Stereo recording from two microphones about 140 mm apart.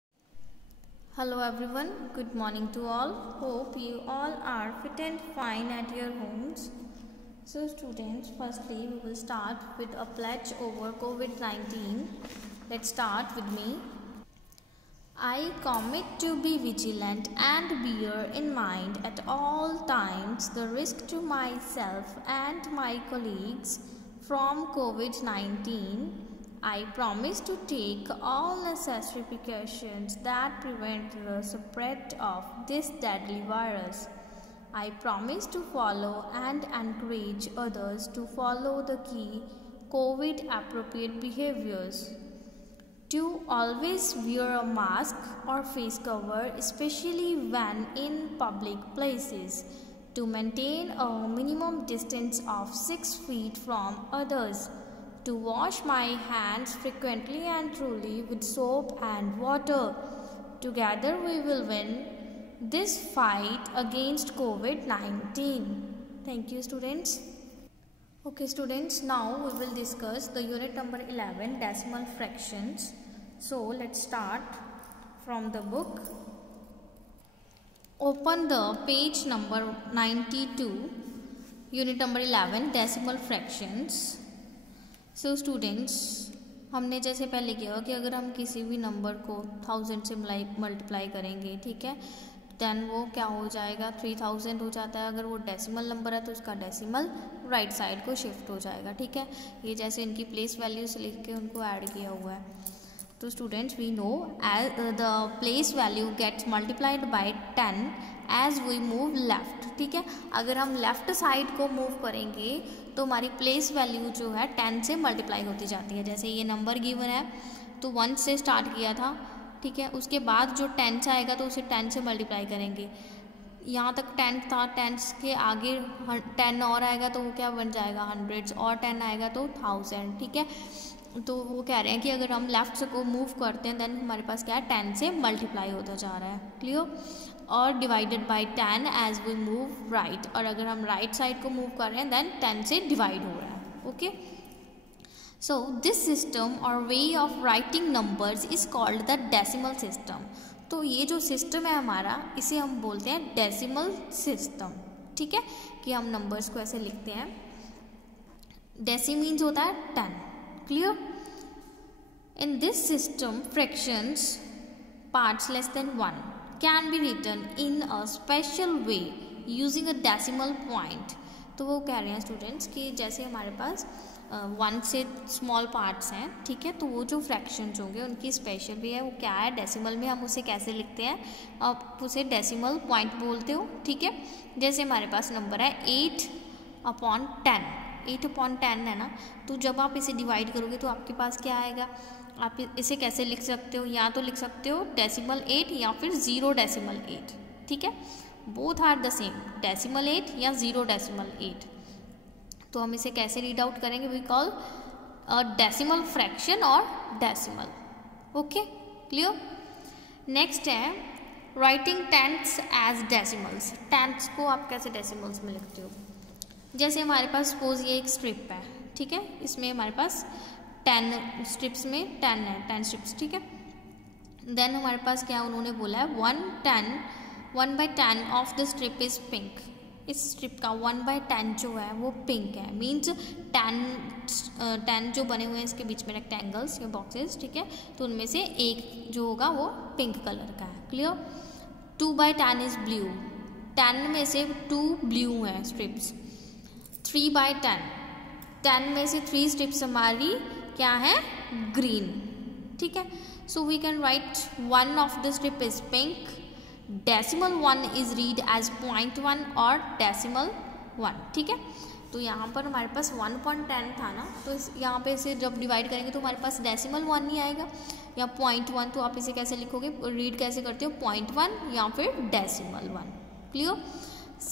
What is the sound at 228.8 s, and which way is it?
A woman's voice, 35° left (ahead or behind).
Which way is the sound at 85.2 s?
35° left (ahead or behind).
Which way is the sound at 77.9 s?
25° left (ahead or behind).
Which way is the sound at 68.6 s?
20° left (ahead or behind).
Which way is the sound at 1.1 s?
20° left (ahead or behind).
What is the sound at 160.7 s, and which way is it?
A woman's voice, 25° left (ahead or behind).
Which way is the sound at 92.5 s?
30° left (ahead or behind).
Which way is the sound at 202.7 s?
35° left (ahead or behind).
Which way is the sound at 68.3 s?
25° left (ahead or behind).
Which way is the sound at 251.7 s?
25° left (ahead or behind).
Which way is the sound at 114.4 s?
25° left (ahead or behind).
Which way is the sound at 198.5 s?
40° left (ahead or behind).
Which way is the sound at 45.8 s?
25° left (ahead or behind).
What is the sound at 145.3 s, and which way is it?
A woman's voice, 30° left (ahead or behind).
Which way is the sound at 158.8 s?
30° left (ahead or behind).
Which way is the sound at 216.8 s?
30° left (ahead or behind).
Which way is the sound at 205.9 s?
35° left (ahead or behind).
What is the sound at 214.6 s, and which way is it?
A woman's voice, 10° left (ahead or behind).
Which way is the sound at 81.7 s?
30° left (ahead or behind).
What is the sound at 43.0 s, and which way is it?
A woman's voice, 25° left (ahead or behind).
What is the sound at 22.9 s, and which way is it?
A woman's voice, 25° left (ahead or behind).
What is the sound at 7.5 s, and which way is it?
A woman's voice, 25° left (ahead or behind).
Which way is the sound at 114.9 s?
25° left (ahead or behind).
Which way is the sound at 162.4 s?
30° left (ahead or behind).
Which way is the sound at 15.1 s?
25° left (ahead or behind).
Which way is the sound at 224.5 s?
35° left (ahead or behind).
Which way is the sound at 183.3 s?
40° left (ahead or behind).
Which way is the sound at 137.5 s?
35° left (ahead or behind).